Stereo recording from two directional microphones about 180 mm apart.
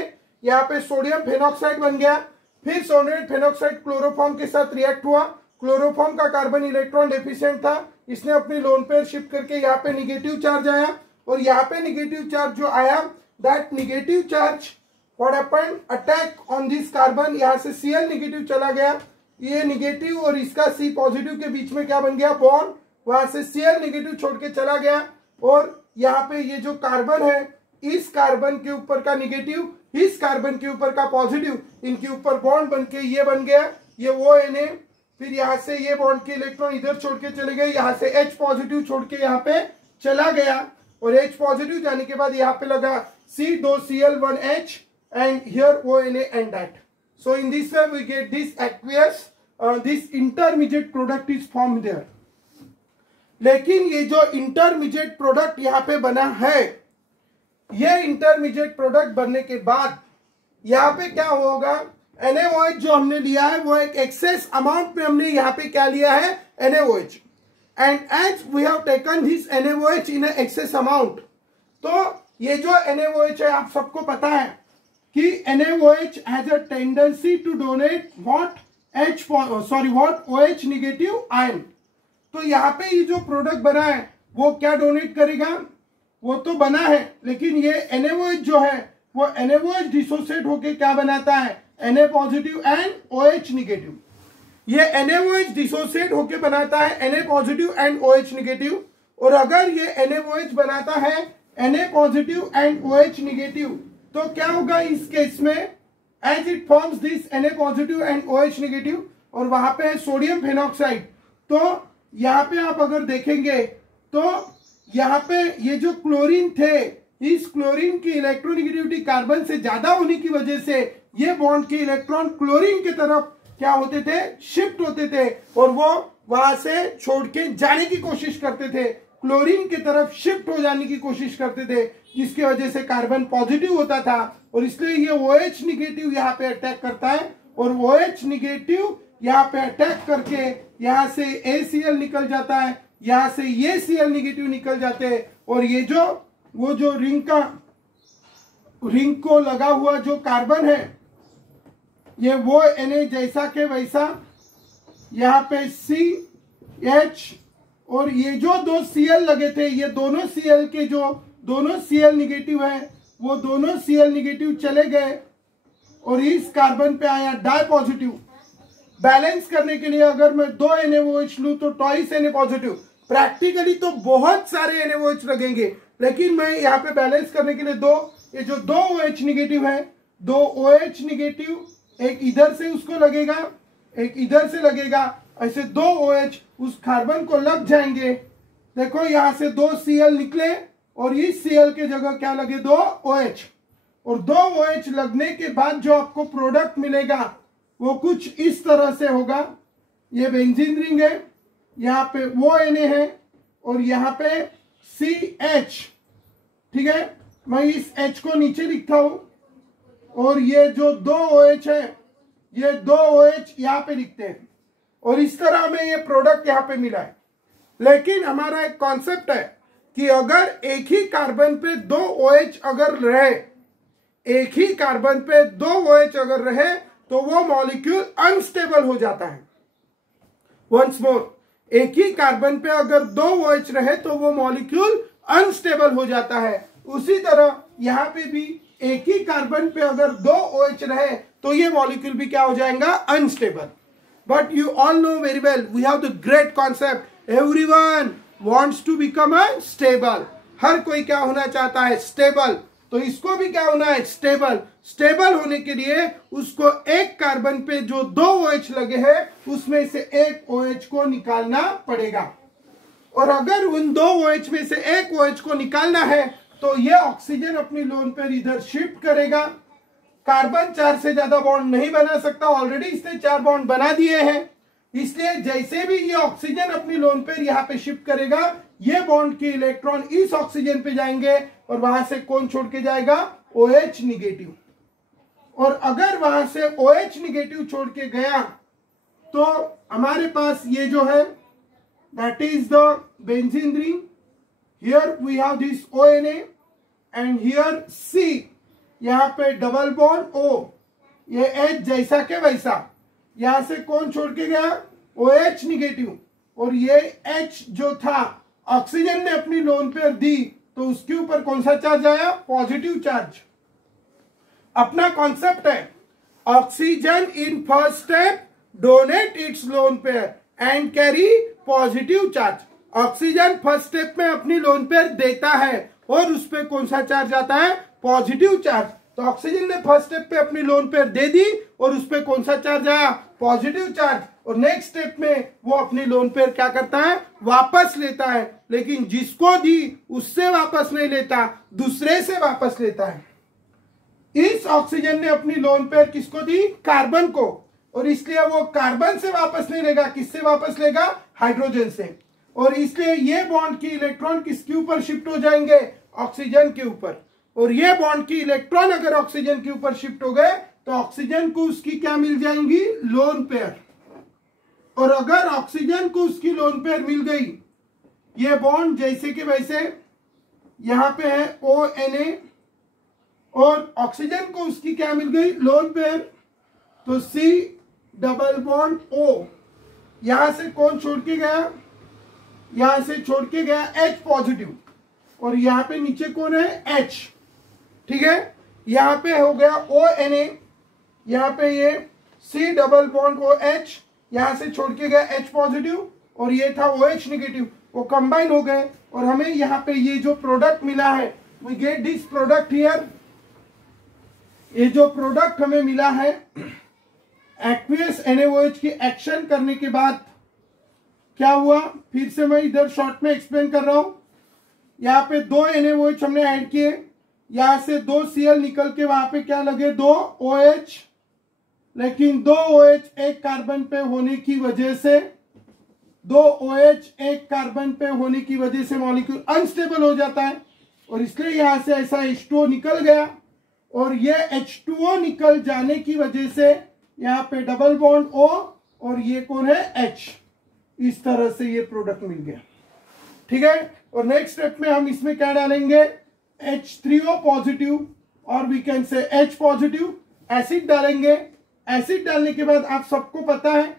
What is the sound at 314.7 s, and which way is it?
Speech, 10° right (ahead or behind).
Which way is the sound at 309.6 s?
5° left (ahead or behind).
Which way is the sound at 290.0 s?
5° left (ahead or behind).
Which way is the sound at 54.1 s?
25° right (ahead or behind).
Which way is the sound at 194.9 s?
5° left (ahead or behind).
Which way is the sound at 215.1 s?
10° right (ahead or behind).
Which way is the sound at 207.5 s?
5° left (ahead or behind).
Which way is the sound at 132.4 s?
10° right (ahead or behind).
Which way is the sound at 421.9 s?
5° right (ahead or behind).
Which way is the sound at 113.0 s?
10° right (ahead or behind).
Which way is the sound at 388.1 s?
10° right (ahead or behind).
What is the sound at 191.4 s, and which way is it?
Speech, 10° right (ahead or behind).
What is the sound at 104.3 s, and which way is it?
A woman's voice, 5° right (ahead or behind).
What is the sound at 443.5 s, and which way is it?
Speech, 10° right (ahead or behind).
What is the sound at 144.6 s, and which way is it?
A man's voice, 10° right (ahead or behind).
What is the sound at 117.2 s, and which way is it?
Speech, 10° right (ahead or behind).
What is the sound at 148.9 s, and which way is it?
A man's voice, 5° right (ahead or behind).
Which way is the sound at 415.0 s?
10° right (ahead or behind).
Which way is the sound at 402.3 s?
Centre (ahead or behind).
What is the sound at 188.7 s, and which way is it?
A man's voice, 10° right (ahead or behind).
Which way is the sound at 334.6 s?
5° left (ahead or behind).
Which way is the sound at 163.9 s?
Centre (ahead or behind).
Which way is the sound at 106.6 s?
5° right (ahead or behind).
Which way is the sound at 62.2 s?
20° right (ahead or behind).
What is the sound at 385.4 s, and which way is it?
Speech, 5° left (ahead or behind).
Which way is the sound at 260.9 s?
15° left (ahead or behind).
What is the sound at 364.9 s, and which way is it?
Speech, centre (ahead or behind).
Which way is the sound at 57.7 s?
15° right (ahead or behind).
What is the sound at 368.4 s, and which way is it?
Speech, centre (ahead or behind).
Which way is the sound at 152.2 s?
5° right (ahead or behind).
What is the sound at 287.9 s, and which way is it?
Speech, 5° left (ahead or behind).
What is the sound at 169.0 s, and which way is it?
A man's voice, 5° right (ahead or behind).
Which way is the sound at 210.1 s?
10° left (ahead or behind).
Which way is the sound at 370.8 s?
Centre (ahead or behind).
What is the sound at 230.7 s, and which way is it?
A woman's voice, 10° right (ahead or behind).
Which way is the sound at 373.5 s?
Centre (ahead or behind).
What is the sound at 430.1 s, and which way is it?
A man's voice, 5° right (ahead or behind).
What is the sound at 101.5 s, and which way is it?
A woman's voice, 5° left (ahead or behind).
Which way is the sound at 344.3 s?
5° left (ahead or behind).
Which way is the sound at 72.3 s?
15° right (ahead or behind).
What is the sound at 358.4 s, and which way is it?
Speech, 10° right (ahead or behind).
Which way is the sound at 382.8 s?
5° left (ahead or behind).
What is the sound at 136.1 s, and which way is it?
Speech, 10° right (ahead or behind).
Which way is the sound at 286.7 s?
5° right (ahead or behind).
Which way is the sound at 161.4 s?
Centre (ahead or behind).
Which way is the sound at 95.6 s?
10° right (ahead or behind).